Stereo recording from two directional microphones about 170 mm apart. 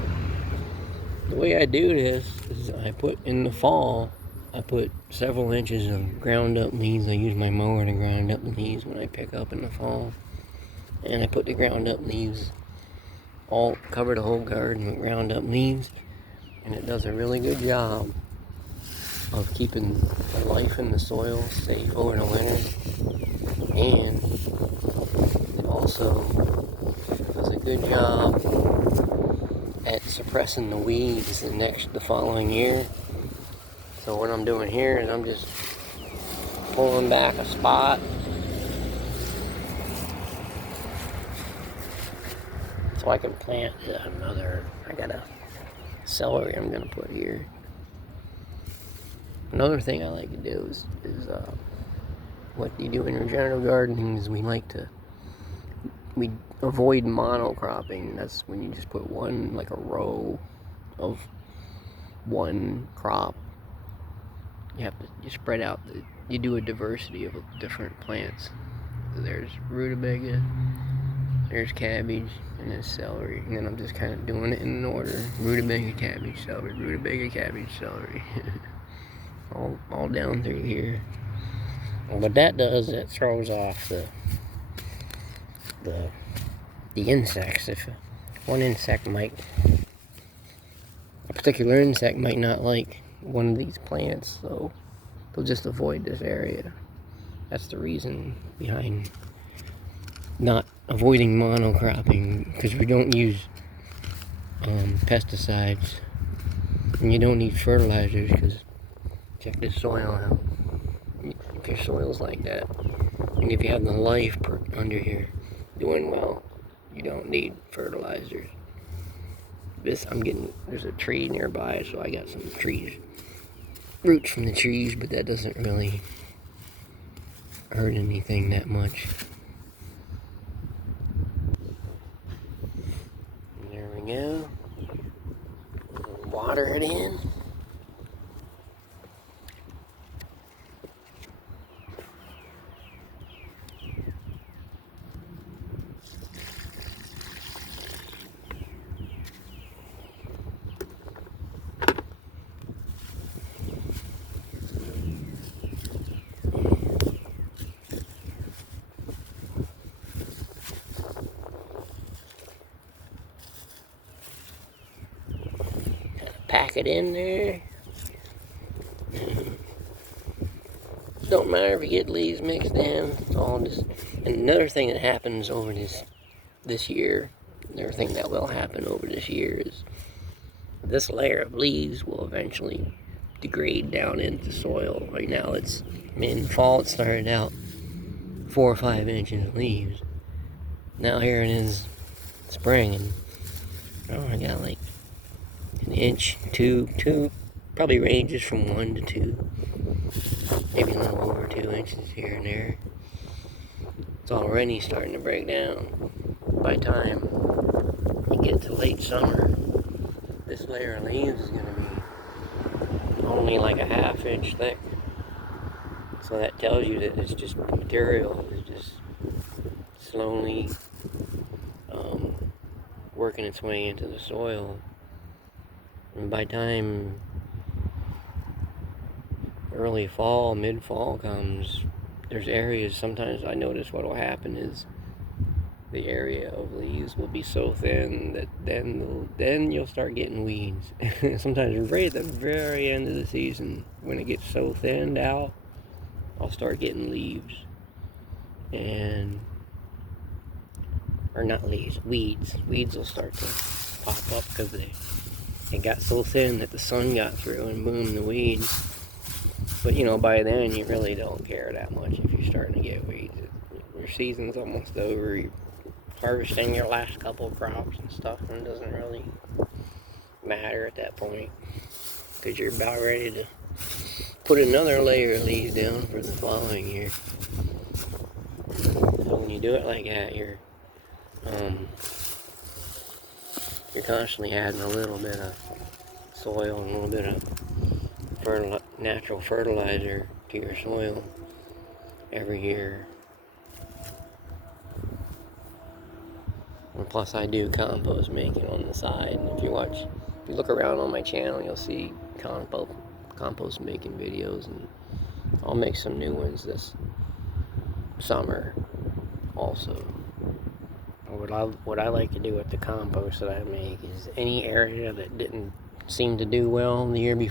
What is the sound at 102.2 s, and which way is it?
Speech, 55° right (ahead or behind).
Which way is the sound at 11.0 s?
35° right (ahead or behind).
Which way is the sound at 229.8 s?
35° right (ahead or behind).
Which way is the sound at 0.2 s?
55° left (ahead or behind).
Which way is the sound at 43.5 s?
40° right (ahead or behind).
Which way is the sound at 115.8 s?
55° right (ahead or behind).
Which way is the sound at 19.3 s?
20° right (ahead or behind).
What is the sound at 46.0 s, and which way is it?
Speech, 25° right (ahead or behind).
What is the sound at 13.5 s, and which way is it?
Speech, 40° right (ahead or behind).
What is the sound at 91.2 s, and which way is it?
Speech, 60° right (ahead or behind).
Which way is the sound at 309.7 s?
10° right (ahead or behind).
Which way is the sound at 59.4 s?
40° right (ahead or behind).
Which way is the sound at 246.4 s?
35° right (ahead or behind).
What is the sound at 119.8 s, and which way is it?
Speech, 45° right (ahead or behind).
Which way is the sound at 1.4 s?
35° right (ahead or behind).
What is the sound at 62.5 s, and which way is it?
Speech, 35° right (ahead or behind).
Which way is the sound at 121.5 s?
40° right (ahead or behind).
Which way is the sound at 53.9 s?
35° right (ahead or behind).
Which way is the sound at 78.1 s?
10° right (ahead or behind).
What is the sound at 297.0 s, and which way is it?
Speech, 20° right (ahead or behind).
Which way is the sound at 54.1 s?
20° right (ahead or behind).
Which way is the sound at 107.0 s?
50° right (ahead or behind).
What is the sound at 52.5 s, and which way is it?
Speech, 20° right (ahead or behind).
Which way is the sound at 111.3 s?
25° right (ahead or behind).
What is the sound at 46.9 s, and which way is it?
Speech, 15° right (ahead or behind).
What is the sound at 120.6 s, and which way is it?
Speech, 15° right (ahead or behind).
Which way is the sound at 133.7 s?
15° right (ahead or behind).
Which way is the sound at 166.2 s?
30° right (ahead or behind).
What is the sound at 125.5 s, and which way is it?
Speech, 55° right (ahead or behind).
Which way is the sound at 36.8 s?
30° right (ahead or behind).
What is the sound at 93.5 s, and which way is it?
Speech, 20° right (ahead or behind).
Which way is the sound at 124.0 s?
50° right (ahead or behind).